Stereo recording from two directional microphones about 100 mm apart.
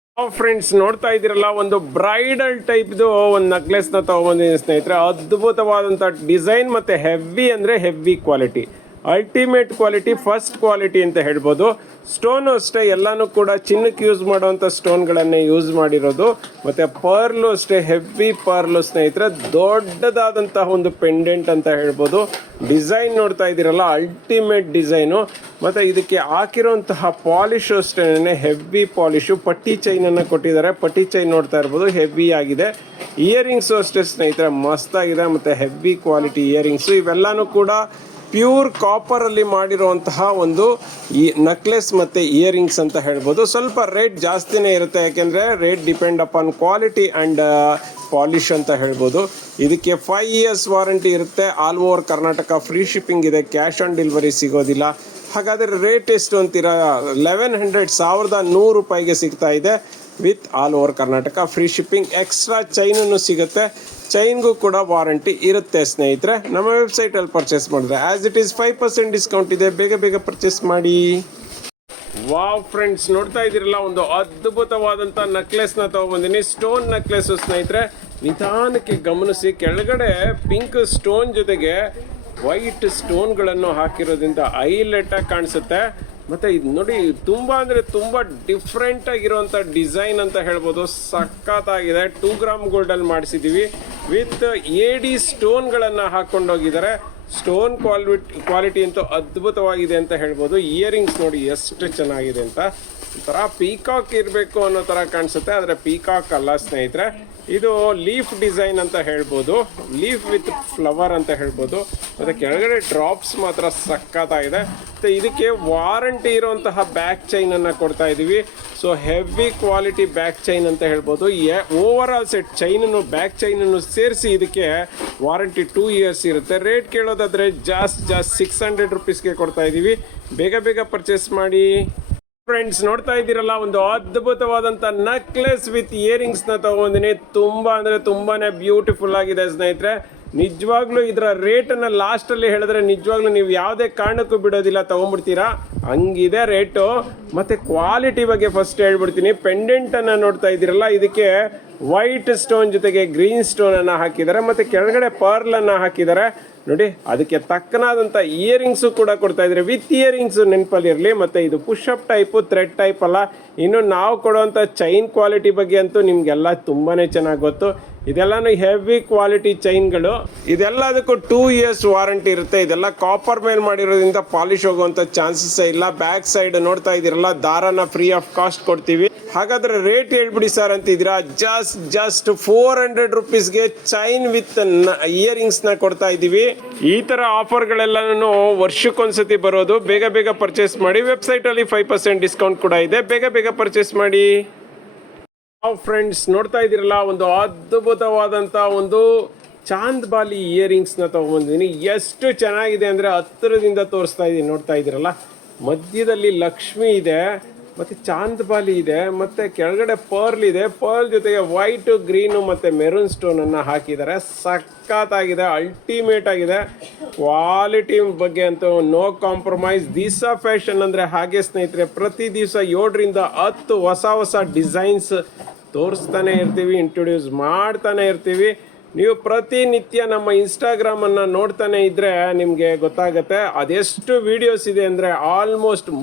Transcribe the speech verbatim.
Friends ನೋಡ್ತಾ ಇದ್ದೀರಲ್ಲ, ಒಂದು ಬ್ರೈಡಲ್ ಟೈಪ್ದು ಒಂದು ನೆಕ್ಲೆಸ್ನ ತೊಗೊಂಬಂದಿದ್ದೀನಿ ಸ್ನೇಹಿತರೆ. ಅದ್ಭುತವಾದಂಥ ಡಿಸೈನ್ ಮತ್ತು ಹೆವಿ ಅಂದರೆ heavy quality, ultimate quality, first quality ಅಂತ ಹೇಳ್ಬೋದು. ಸ್ಟೋನು ಅಷ್ಟೇ ಎಲ್ಲನೂ ಕೂಡ ಚಿನ್ನಕ್ಕೆ ಯೂಸ್ ಮಾಡುವಂಥ ಸ್ಟೋನ್ಗಳನ್ನೇ ಯೂಸ್ ಮಾಡಿರೋದು. ಮತ್ತು ಪರ್ಲು ಅಷ್ಟೇ ಹೆವಿ ಪರ್ಲು ಸ್ನೇಹಿತರೆ, ದೊಡ್ಡದಾದಂತಹ ಒಂದು ಪೆಂಡೆಂಟ್ ಅಂತ ಹೇಳ್ಬೋದು. ಡಿಸೈನ್ ನೋಡ್ತಾ ಇದ್ದೀರಲ್ಲ, ಅಲ್ಟಿಮೇಟ್ ಡಿಸೈನು. ಮತ್ತು ಇದಕ್ಕೆ ಹಾಕಿರೋಂತಹ ಪಾಲಿಶು ಅಷ್ಟೇ ಹೆವಿ ಪಾಲಿಶು. ಪಟ್ಟಿ ಚೈನನ್ನು ಕೊಟ್ಟಿದ್ದಾರೆ, ಪಟ್ಟಿ ಚೈನ್ ನೋಡ್ತಾ ಇರ್ಬೋದು, ಹೆವಿ ಆಗಿದೆ. ಇಯರಿಂಗ್ಸು ಅಷ್ಟೇ ಸ್ನೇಹಿತರೆ ಮಸ್ತಾಗಿದೆ, ಮತ್ತು ಹೆವಿ ಕ್ವಾಲಿಟಿ ಇಯರಿಂಗ್ಸು. ಇವೆಲ್ಲನೂ ಕೂಡ ಪ್ಯೂರ್ ಕಾಪರಲ್ಲಿ ಮಾಡಿರುವಂತಹ ಒಂದು ಈ ನೆಕ್ಲೆಸ್ ಮತ್ತು ಇಯರಿಂಗ್ಸ್ ಅಂತ ಹೇಳ್ಬೋದು. ಸ್ವಲ್ಪ ರೇಟ್ ಜಾಸ್ತಿನೇ ಇರುತ್ತೆ, ಯಾಕೆಂದರೆ rate depend upon quality and polish ಅಂತ ಹೇಳ್ಬೋದು. ಇದಕ್ಕೆ ಫೈವ್ ಇಯರ್ಸ್ ವಾರಂಟಿ ಇರುತ್ತೆ. All over Karnataka free shipping ಇದೆ, ಕ್ಯಾಶ್ ಆನ್ ಡೆಲಿವರಿ ಸಿಗೋದಿಲ್ಲ. ಹಾಗಾದರೆ ರೇಟ್ ಎಷ್ಟು ಅಂತೀರಾ? ಲೆವೆನ್ ಹಂಡ್ರೆಡ್ ಸಾವಿರದ ನೂರು ರೂಪಾಯಿಗೆ ಸಿಗ್ತಾ ಇದೆ with all over Karnataka free shipping. Extra ಚೈನನ್ನು ಸಿಗುತ್ತೆ, ಚೈನ್ಗೂ ಕೂಡ ವಾರಂಟಿ ಇರುತ್ತೆ ಸ್ನೇಹಿತರೆ. ನಮ್ಮ ವೆಬ್ಸೈಟಲ್ಲಿ ಪರ್ಚೇಸ್ ಮಾಡಿದ್ರೆ as it is five percent discount ಇದೆ, ಬೇಗ ಬೇಗ ಪರ್ಚೇಸ್ ಮಾಡಿ. ವಾವ್ ಫ್ರೆಂಡ್ಸ್ ನೋಡ್ತಾ ಇದ್ದೀರಲ್ಲ, ಒಂದು ಅದ್ಭುತವಾದಂಥ ನೆಕ್ಲೆಸ್ನ ತೊಗೊಂಬಂದಿನಿ. ಸ್ಟೋನ್ ನೆಕ್ಲೆಸ್ಸು ಸ್ನೇಹಿತರೆ. ನಿಧಾನಕ್ಕೆ ಗಮನಿಸಿ, ಕೆಳಗಡೆ ಪಿಂಕ್ ಸ್ಟೋನ್ ಜೊತೆಗೆ ವೈಟ್ ಸ್ಟೋನ್ಗಳನ್ನು ಹಾಕಿರೋದ್ರಿಂದ ಹೈಲೈಟಾಗಿ ಕಾಣಿಸುತ್ತೆ. ಮತ್ತು ಇದು ನೋಡಿ, ತುಂಬ ಅಂದರೆ ತುಂಬ ಡಿಫ್ರೆಂಟ್ ಆಗಿರುವಂಥ ಡಿಸೈನ್ ಅಂತ ಹೇಳ್ಬೋದು. ಸಖತ್ತಾಗಿದೆ. ಟೂ ಗ್ರಾಮ್ ಗೋಲ್ಡಲ್ಲಿ ಮಾಡಿಸಿದ್ದೀವಿ ವಿತ್ ಏಡಿ ಸ್ಟೋನ್ಗಳನ್ನು ಹಾಕ್ಕೊಂಡೋಗಿದ್ದಾರೆ. ಸ್ಟೋನ್ ಕ್ವಾಲಿಟಿ ಕ್ವಾಲಿಟಿ ಅಂತೂ ಅದ್ಭುತವಾಗಿದೆ ಅಂತ ಹೇಳ್ಬೋದು. ಇಯರಿಂಗ್ಸ್ ನೋಡಿ ಎಷ್ಟು ಚೆನ್ನಾಗಿದೆ ಅಂತ, ಒಂಥರ ಪೀಕಾಕ್ ಇರಬೇಕು ಅನ್ನೋ ಥರ ಕಾಣಿಸುತ್ತೆ, ಆದರೆ ಪೀಕಾಕ್ ಅಲ್ಲ ಸ್ನೇಹಿತರೆ. ಇದು ಲೀಫ್ ಡಿಸೈನ್ ಅಂತ ಹೇಳ್ಬೋದು, ಲೀಫ್ ವಿತ್ ಫ್ಲವರ್ ಅಂತ ಹೇಳ್ಬೋದು. ಮತ್ತು ಕೆಳಗಡೆ ಡ್ರಾಪ್ಸ್ ಮಾತ್ರ ಸಖತ್ತಾಗಿದೆ. ಮತ್ತು ಇದಕ್ಕೆ ವಾರಂಟಿ ಇರುವಂತಹ ಬ್ಯಾಕ್ ಚೈನನ್ನು ಕೊಡ್ತಾ ಇದ್ದೀವಿ. So heavy quality back chain ಅಂತ ಹೇಳ್ಬೋದು. ಓವರ್ ಆಲ್ ಸೆಟ್ ಚೈನನ್ನು ಬ್ಯಾಕ್ ಚೈನನ್ನು ಸೇರಿಸಿ ಇದಕ್ಕೆ ವಾರಂಟಿ ಟೂ ಇಯರ್ಸ್ ಇರುತ್ತೆ. ರೇಟ್ ಕೇಳೋದಾದರೆ ಜಾಸ್ತಿ ಜಾಸ್ತಿ ಸಿಕ್ಸ್ ಹಂಡ್ರೆಡ್ ರುಪೀಸ್ಗೆ ಕೊಡ್ತಾ ಇದ್ದೀವಿ, ಬೇಗ ಬೇಗ ಪರ್ಚೇಸ್ ಮಾಡಿ. ಫ್ರೆಂಡ್ಸ್ ನೋಡ್ತಾ ಇದ್ದೀರಲ್ಲ, ಒಂದು ಅದ್ಭುತವಾದಂಥ ನೆಕ್ಲೆಸ್ ವಿತ್ ಇಯರಿಂಗ್ಸ್ನ ತೊಗೊಂಡಿನಿ. ತುಂಬ ಅಂದರೆ ತುಂಬಾ ಬ್ಯೂಟಿಫುಲ್ ಆಗಿದೆ ಸ್ನೇಹಿತರೆ. ನಿಜವಾಗ್ಲೂ ಇದರ ರೇಟನ್ನು ಲಾಸ್ಟಲ್ಲಿ ಹೇಳಿದ್ರೆ ನಿಜವಾಗ್ಲೂ ನೀವು ಯಾವುದೇ ಕಾರಣಕ್ಕೂ ಬಿಡೋದಿಲ್ಲ, ತೊಗೊಂಡ್ಬಿಡ್ತೀರಾ, ಹಂಗಿದೆ ರೇಟು. ಮತ್ತು ಕ್ವಾಲಿಟಿ ಬಗ್ಗೆ ಫಸ್ಟ್ ಹೇಳ್ಬಿಡ್ತೀನಿ. ಪೆಂಡೆಂಟನ್ನು ನೋಡ್ತಾ ಇದ್ದೀರಲ್ಲ, ಇದಕ್ಕೆ ವೈಟ್ ಸ್ಟೋನ್ ಜೊತೆಗೆ ಗ್ರೀನ್ ಸ್ಟೋನನ್ನು ಹಾಕಿದ್ದಾರೆ. ಮತ್ತು ಕೆಳಗಡೆ ಪರ್ಲನ್ನು ಹಾಕಿದ್ದಾರೆ ನೋಡಿ. ಅದಕ್ಕೆ ತಕ್ಕನಾದಂಥ ಇಯರಿಂಗ್ಸು ಕೂಡ ಕೊಡ್ತಾ ಇದ್ದಾರೆ, ವಿತ್ ಇಯರಿಂಗ್ಸು ನೆನಪಲ್ಲಿರಲಿ. ಮತ್ತು ಇದು ಪುಷಪ್ ಟೈಪು, ಥ್ರೆಡ್ ಟೈಪ್ ಅಲ್ಲ. ಇನ್ನು ನಾವು ಕೊಡುವಂಥ ಚೈನ್ ಕ್ವಾಲಿಟಿ ಬಗ್ಗೆ ಅಂತೂ ನಿಮಗೆಲ್ಲ ತುಂಬಾ ಚೆನ್ನಾಗಿ ಗೊತ್ತು. ಇದೆಲ್ಲನೂ ಹೆವಿ ಕ್ವಾಲಿಟಿ ಚೈನ್ಗಳು. ಇದೆಲ್ಲದಕ್ಕೂ ಟೂ ಇಯರ್ಸ್ ವಾರಂಟಿ ಇರುತ್ತೆ. ಇದೆಲ್ಲ ಕಾಪರ್ ಮೇಲೆ ಮಾಡಿರೋದ್ರಿಂದ ಪಾಲಿಶ್ ಹೋಗುವಂಥ ಚಾನ್ಸಸ್ಸೇ ಇಲ್ಲ. ಬ್ಯಾಕ್ ಸೈಡ್ ನೋಡ್ತಾ ಇದ್ದೀರಲ್ಲ, ದಾರನ ಫ್ರೀ ಆಫ್ ಕಾಸ್ಟ್ ಕೊಡ್ತೀವಿ. ಹಾಗಾದರೆ ರೇಟ್ ಹೇಳ್ಬಿಡಿ sir ಅಂತಿದ್ದೀರಾ. Just just four hundred ರುಪೀಸ್ಗೆ chain with ಇಯರಿಂಗ್ಸ್ನ ಕೊಡ್ತಾ ಇದ್ದೀವಿ. ಈ ಥರ ಆಫರ್ಗಳೆಲ್ಲನೂ ವರ್ಷಕ್ಕೊಂದ್ಸತಿ ಬರೋದು. ಬೇಗ ಬೇಗ ಪರ್ಚೇಸ್ ಮಾಡಿ. ವೆಬ್ಸೈಟಲ್ಲಿ ಫೈವ್ ಪರ್ಸೆಂಟ್ ಡಿಸ್ಕೌಂಟ್ ಕೂಡ ಇದೆ, ಬೇಗ ಬೇಗ ಪರ್ಚೇಸ್ ಮಾಡಿ. ಫ್ರೆಂಡ್ಸ್ ನೋಡ್ತಾ ಇದ್ದೀರಲ್ಲ, ಒಂದು ಅದ್ಭುತವಾದಂಥ ಒಂದು ಚಾಂದ್ ಬಾಲಿ ಇಯರಿಂಗ್ಸ್ನ ತೊಗೊಂಬಂದಿದ್ದೀನಿ. ಎಷ್ಟು ಚೆನ್ನಾಗಿದೆ ಅಂದರೆ ಹತ್ತಿರದಿಂದ ತೋರಿಸ್ತಾ ಇದ್ದೀನಿ. ನೋಡ್ತಾ ಇದ್ದೀರಲ್ಲ, ಮಧ್ಯದಲ್ಲಿ ಲಕ್ಷ್ಮಿ ಇದೆ, ಮತ್ತು ಚಾಂದ್ ಬಾಲಿ ಇದೆ, ಮತ್ತು ಕೆಳಗಡೆ ಪರ್ಲ್ ಇದೆ. ಪರ್ಲ್ ಜೊತೆಗೆ ವೈಟು, ಗ್ರೀನು ಮತ್ತು ಮೆರೂನ್ ಸ್ಟೋನನ್ನು ಹಾಕಿದ್ದಾರೆ. ಸಖತ್ತಾಗಿದೆ, ಅಲ್ಟಿಮೇಟ್ ಆಗಿದೆ. ಕ್ವಾಲಿಟಿ ಬಗ್ಗೆ ಅಂತೂ ನೋ ಕಾಂಪ್ರಮೈಸ್. ದಿವಸ ಫ್ಯಾಷನ್ ಅಂದರೆ ಹಾಗೆ ಸ್ನೇಹಿತರೆ, ಪ್ರತಿ ದಿವಸ ಏಳರಿಂದ ಹತ್ತು ಹೊಸ ಹೊಸ ಡಿಸೈನ್ಸ್ ತೋರಿಸ್ತಾನೆ ಇರ್ತೀವಿ, ಇಂಟ್ರೊಡ್ಯೂಸ್ ಮಾಡ್ತಾನೆ ಇರ್ತೀವಿ. ನೀವು ಪ್ರತಿನಿತ್ಯ ನಮ್ಮ ಇನ್ಸ್ಟಾಗ್ರಾಮನ್ನು ನೋಡ್ತಾನೆ ಇದ್ದರೆ ನಿಮಗೆ ಗೊತ್ತಾಗುತ್ತೆ ಅದೆಷ್ಟು ವೀಡಿಯೋಸ್ ಇದೆ ಅಂದರೆ ಆಲ್ಮೋಸ್ಟ್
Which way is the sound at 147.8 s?
25° right (ahead or behind).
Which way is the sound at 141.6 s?
25° right (ahead or behind).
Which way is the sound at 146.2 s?
5° right (ahead or behind).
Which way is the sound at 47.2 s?
40° right (ahead or behind).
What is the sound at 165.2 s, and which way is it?
A man's voice, 20° right (ahead or behind).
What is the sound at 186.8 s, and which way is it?
A man's voice, 10° right (ahead or behind).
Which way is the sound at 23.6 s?
30° right (ahead or behind).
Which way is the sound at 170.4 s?
30° right (ahead or behind).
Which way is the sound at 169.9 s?
Centre (ahead or behind).